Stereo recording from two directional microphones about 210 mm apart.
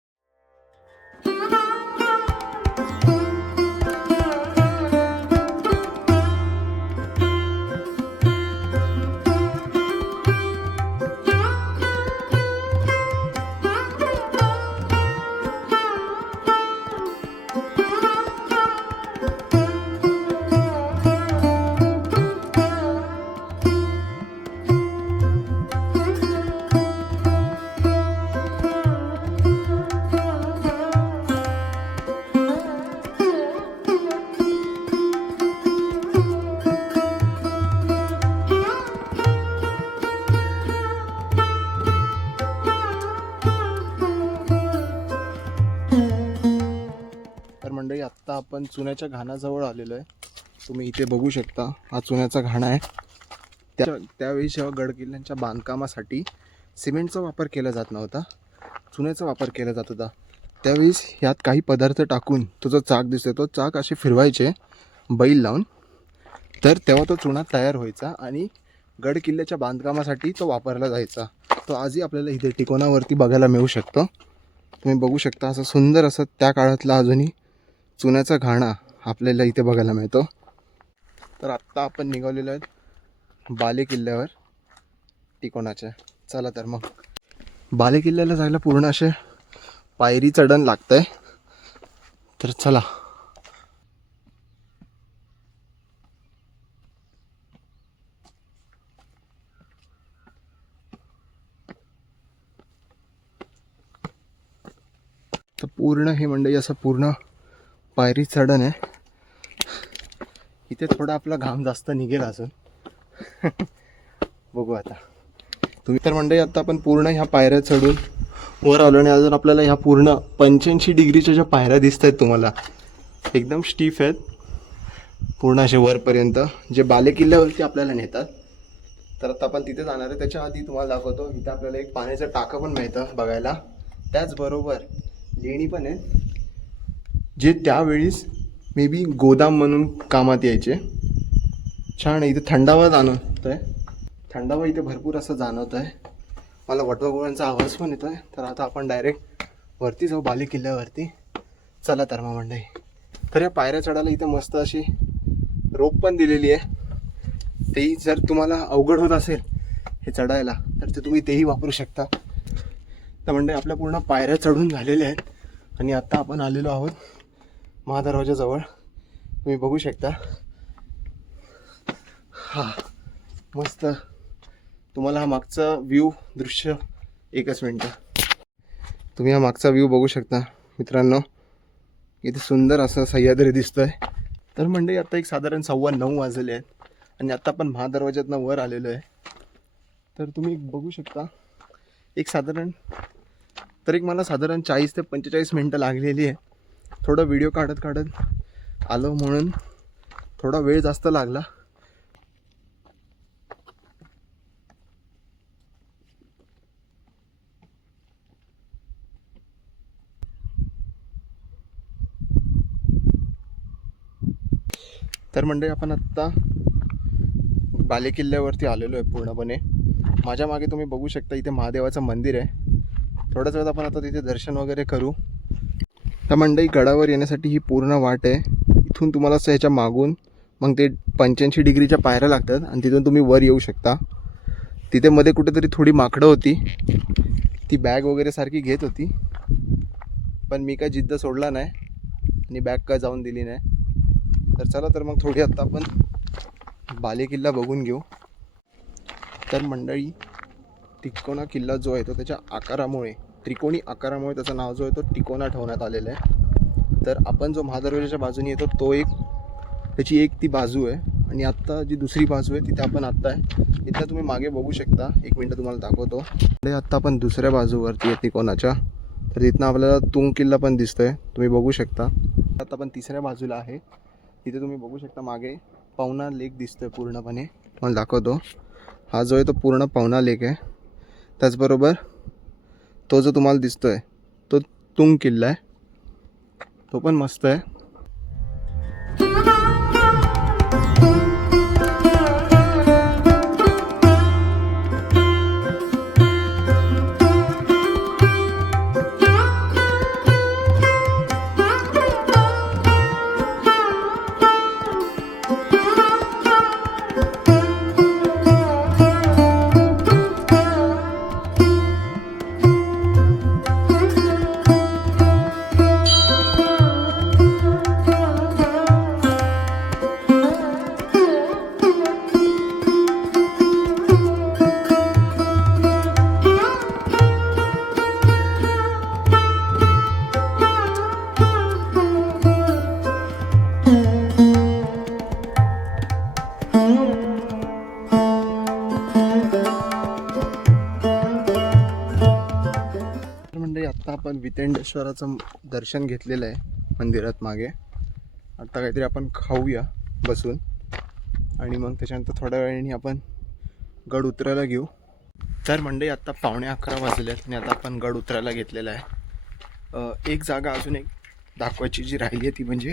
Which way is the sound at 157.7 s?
Centre (ahead or behind).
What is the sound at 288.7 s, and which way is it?
Sitar, centre (ahead or behind).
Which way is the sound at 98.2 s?
Centre (ahead or behind).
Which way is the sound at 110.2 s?
Centre (ahead or behind).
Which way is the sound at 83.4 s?
15° left (ahead or behind).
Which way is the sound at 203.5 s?
15° left (ahead or behind).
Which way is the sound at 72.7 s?
35° right (ahead or behind).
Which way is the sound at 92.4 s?
25° right (ahead or behind).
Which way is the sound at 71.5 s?
10° left (ahead or behind).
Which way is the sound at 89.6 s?
20° right (ahead or behind).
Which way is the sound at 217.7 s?
5° right (ahead or behind).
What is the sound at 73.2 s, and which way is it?
Speech, 20° right (ahead or behind).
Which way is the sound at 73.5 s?
Centre (ahead or behind).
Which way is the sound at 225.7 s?
5° left (ahead or behind).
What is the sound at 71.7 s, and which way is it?
Speech, centre (ahead or behind).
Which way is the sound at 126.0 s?
40° right (ahead or behind).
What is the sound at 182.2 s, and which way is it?
Speech, 5° left (ahead or behind).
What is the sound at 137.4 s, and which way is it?
Speech, 5° right (ahead or behind).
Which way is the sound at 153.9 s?
20° right (ahead or behind).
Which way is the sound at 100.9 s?
5° right (ahead or behind).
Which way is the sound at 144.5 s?
Centre (ahead or behind).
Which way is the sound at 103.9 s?
15° right (ahead or behind).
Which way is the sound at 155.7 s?
10° right (ahead or behind).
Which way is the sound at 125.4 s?
20° right (ahead or behind).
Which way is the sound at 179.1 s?
5° right (ahead or behind).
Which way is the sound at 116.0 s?
5° right (ahead or behind).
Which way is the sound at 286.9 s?
10° right (ahead or behind).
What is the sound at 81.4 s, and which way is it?
Speech, 5° right (ahead or behind).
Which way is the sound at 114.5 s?
Centre (ahead or behind).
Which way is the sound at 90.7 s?
15° right (ahead or behind).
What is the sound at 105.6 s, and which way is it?
Speech, 5° left (ahead or behind).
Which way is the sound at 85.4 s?
5° right (ahead or behind).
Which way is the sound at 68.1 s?
5° right (ahead or behind).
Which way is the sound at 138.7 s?
15° right (ahead or behind).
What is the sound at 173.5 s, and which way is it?
Speech, 5° right (ahead or behind).